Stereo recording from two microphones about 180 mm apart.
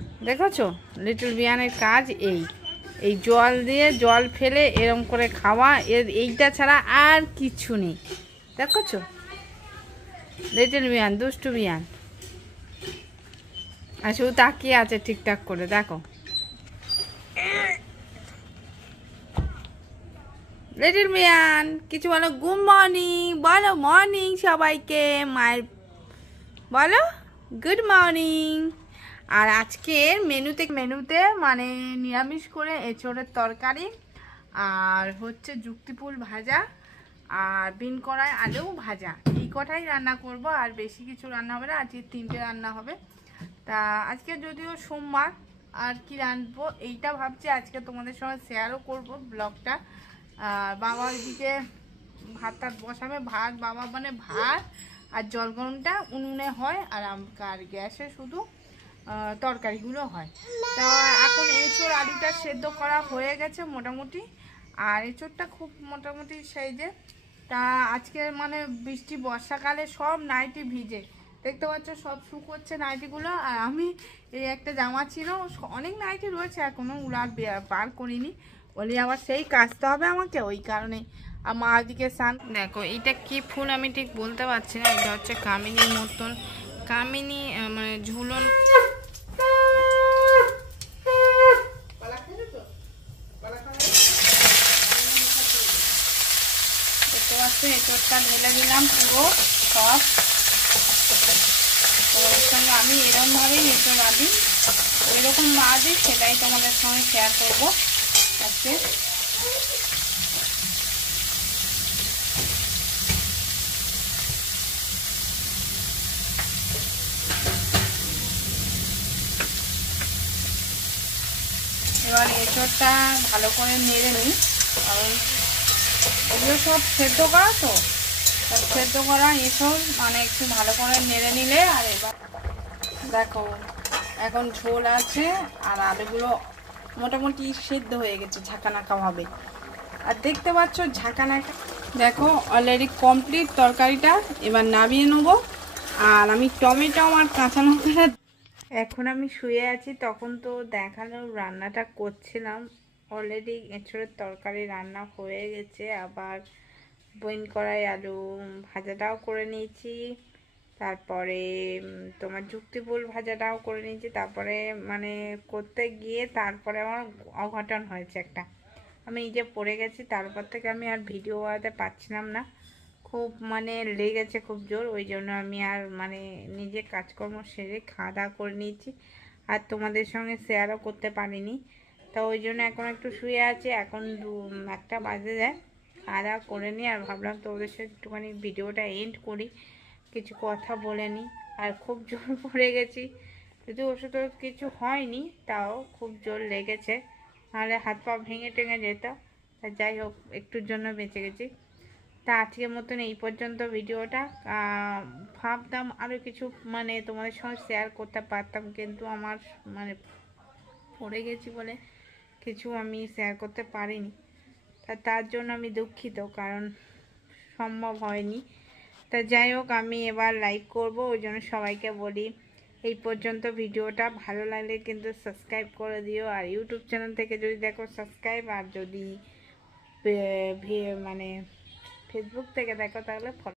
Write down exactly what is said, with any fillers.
দেখেছো লিটল বিয়ানের কাজ এই এই জল দিয়ে জল ফেলে এরম করে খাওয়া, এর এইটা ছাড়া আর কিছু নেই। দেখেছো লিটল বিয়ান, দুষ্টু বিয়ান, আর শুধু তাকিয়ে আছে ঠিকঠাক করে। দেখো লিটল বিয়ান কিছু বলো, গুড মর্নিং বলো, মর্নিং সবাইকে মায়ের বলো গুড মর্নিং। আর আজকের মেনুতে মেনুতে মানে নিরামিষ করে এঁচোড়ের তরকারি আর হচ্ছে যুক্তিফুল ভাজা আর বিন কড়াই আলু ভাজা, এই কটাই রান্না করব, আর বেশি কিছু রান্না হবে না। আজকে তিনটে রান্না হবে। তা আজকে যদিও সোমবার আর কি রাঁধবো এইটা ভাবছি আজকে তোমাদের সঙ্গে শেয়ারও করব ব্লগটা। আর বাবা ওইদিকে ভাত টাত বসাবে, ভাত বাবা মানে ভাত আর জল গরমটা উনুনে হয় আর আর গ্যাসে শুধু তরকারিগুলো হয়। তা এখন এঁচোড় আলুটা সেদ্ধ করা হয়ে গেছে মোটামুটি, আর এঁচোড়টা খুব মোটামুটি সাইজে। তা আজকে মানে বৃষ্টি বর্ষাকালে সব নাইটি ভিজে, দেখতে পাচ্ছ সব শুকোচ্ছে নাইটিগুলো। আর আমি এই একটা জামা ছিল, অনেক নাইটি রয়েছে এখনও, ওগুলো আর বার করিনি, বলি আবার সেই কাচতে হবে আমাকে, ওই কারণে। আর মা দিকে স্নান, দেখো এইটা কি ফুল আমি ঠিক বলতে পারছি না, এটা হচ্ছে কামিনীর মতন, কামিনী মানে ঝুলন। দেখতে পাচ্ছ এঁচোড়টা ঢেলে দিলাম পুরো সব। তো ওর সঙ্গে আমি এরকমভাবেই এঁচোড় রাঁধি, ওইরকম রাঁধি সেটাই তোমাদের সঙ্গে শেয়ার করবো আজকে। এবার এঁচোড়টা ভালো করে নেড়ে নিই, কারণ এগুলো সব সেদ্ধ করা, তো সব সেদ্ধ করা এঁচোড় মানে একটু ভালো করে নেড়ে নিলে। আর এবার দেখো এখন ঝোল আছে আর আলুগুলো মোটামুটি সেদ্ধ হয়ে গেছে ঝাঁকানাকাভাবে, আর দেখতে পাচ্ছ ঝাঁকানাকা। দেখো অলরেডি কমপ্লিট তরকারিটা, এবার নামিয়ে নেবো। আর আমি টমেটো আর কাঁচা লঙ্কা, এখন আমি শুয়ে আছি, তখন তো দেখানো রান্নাটা করছিলাম। অলরেডি এঁচোড়ের তরকারি রান্না হয়ে গেছে, আবার বইন কড়াই আলু ভাজাটাও করে নিয়েছি, তারপরে তোমার যুক্তিফুল ভাজাটাও করে নিয়েছি। তারপরে মানে করতে গিয়ে তারপরে আমার অঘটন হয়েছে একটা, আমি নিজে পড়ে গেছি, তারপর থেকে আমি আর ভিডিও বানাতে পারছিলাম না, খুব মানে লেগেছে খুব জোর, ওই জন্য আমি আর মানে নিজে কাজকর্ম সেরে খাওয়া দাওয়া করে নিয়েছি, আর তোমাদের সঙ্গে শেয়ারও করতে পারিনি। তা ওই জন্য এখন একটু শুয়ে আছি, এখন দু একটা বাজে যায়, খাওয়া দাওয়া করে নিই। আর ভাবলাম তোমাদের সাথে একটুখানি ভিডিওটা এন্ড করি, কিছু কথা বলে নিই। আর খুব জোর পড়ে গেছি, যদি ওষুধ কিছু হয়নি তাও খুব জোর লেগেছে, নাহলে হাত পা ভেঙে টেঙে যেত। তা যাই হোক একটুর জন্য বেঁচে গেছি। তা আজকের মতন এই পর্যন্ত ভিডিওটা। ভাবতাম আরও কিছু মানে তোমাদের সঙ্গে শেয়ার করতে পারতাম, কিন্তু আমার মানে পড়ে গেছি বলে কিছু আমি শেয়ার করতে পারিনি, তা তার জন্য আমি দুঃখিত, কারণ সম্ভব হয়নি। তা যাই হোক আমি এবার লাইভ করব, ওই জন্য সবাইকে বলি এই পর্যন্ত ভিডিওটা, ভালো লাগলে কিন্তু সাবস্ক্রাইব করে দিও। আর ইউটিউব চ্যানেল থেকে যদি দেখো সাবস্ক্রাইব, আর যদি মানে ফেসবুক থেকে দেখো তাহলে ফলো।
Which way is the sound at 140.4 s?
25° right (ahead or behind).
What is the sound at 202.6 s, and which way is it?
Speech, 5° right (ahead or behind).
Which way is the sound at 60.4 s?
25° right (ahead or behind).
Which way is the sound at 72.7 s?
5° right (ahead or behind).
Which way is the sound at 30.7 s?
10° right (ahead or behind).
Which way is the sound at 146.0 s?
40° right (ahead or behind).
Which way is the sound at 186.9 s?
5° right (ahead or behind).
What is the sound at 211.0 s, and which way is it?
A woman's voice, 10° right (ahead or behind).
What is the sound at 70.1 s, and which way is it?
A woman's voice, 10° right (ahead or behind).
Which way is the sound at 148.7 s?
5° right (ahead or behind).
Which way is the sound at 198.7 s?
10° right (ahead or behind).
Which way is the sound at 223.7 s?
5° right (ahead or behind).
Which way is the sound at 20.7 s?
Centre (ahead or behind).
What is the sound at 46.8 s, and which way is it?
A woman's voice, 10° right (ahead or behind).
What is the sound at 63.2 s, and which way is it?
A woman's voice, 10° right (ahead or behind).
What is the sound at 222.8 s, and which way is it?
A woman's voice, 10° left (ahead or behind).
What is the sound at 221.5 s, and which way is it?
A woman's voice, 10° right (ahead or behind).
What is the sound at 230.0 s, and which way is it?
A woman's voice, centre (ahead or behind).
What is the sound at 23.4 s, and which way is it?
A woman's voice, centre (ahead or behind).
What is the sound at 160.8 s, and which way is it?
Speech, 5° right (ahead or behind).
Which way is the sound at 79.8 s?
Centre (ahead or behind).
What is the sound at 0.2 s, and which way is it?
Speech, 10° right (ahead or behind).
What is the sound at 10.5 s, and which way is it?
Speech, 5° right (ahead or behind).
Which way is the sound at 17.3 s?
Centre (ahead or behind).